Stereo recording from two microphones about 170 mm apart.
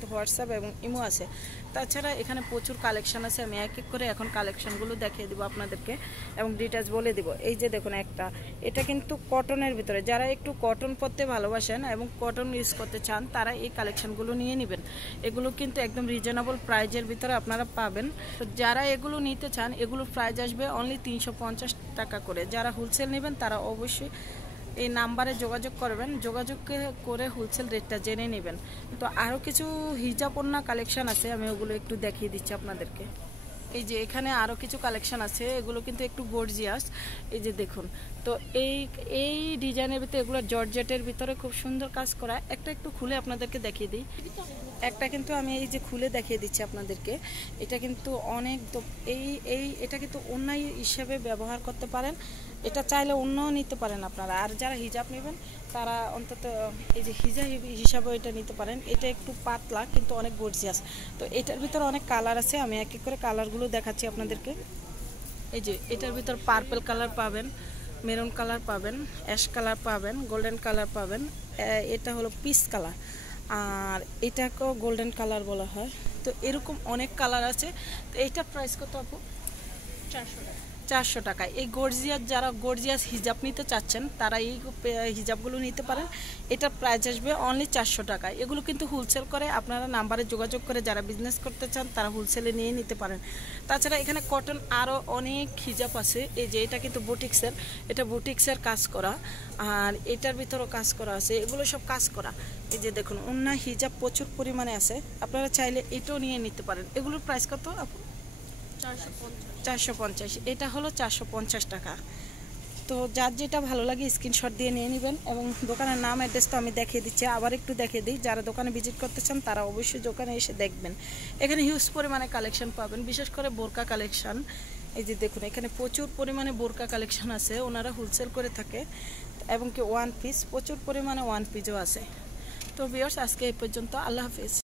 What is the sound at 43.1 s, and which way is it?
Speech, 5° left (ahead or behind).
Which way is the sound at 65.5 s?
5° left (ahead or behind).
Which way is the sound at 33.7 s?
10° left (ahead or behind).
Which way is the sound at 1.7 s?
15° left (ahead or behind).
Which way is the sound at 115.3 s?
30° left (ahead or behind).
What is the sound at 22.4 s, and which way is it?
Speech, 10° left (ahead or behind).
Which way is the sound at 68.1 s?
15° left (ahead or behind).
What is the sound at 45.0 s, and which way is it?
Speech, 5° left (ahead or behind).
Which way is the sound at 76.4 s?
10° left (ahead or behind).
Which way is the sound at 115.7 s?
10° left (ahead or behind).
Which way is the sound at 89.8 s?
15° left (ahead or behind).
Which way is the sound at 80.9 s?
10° left (ahead or behind).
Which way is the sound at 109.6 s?
Centre (ahead or behind).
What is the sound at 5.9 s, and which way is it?
Speech, 10° left (ahead or behind).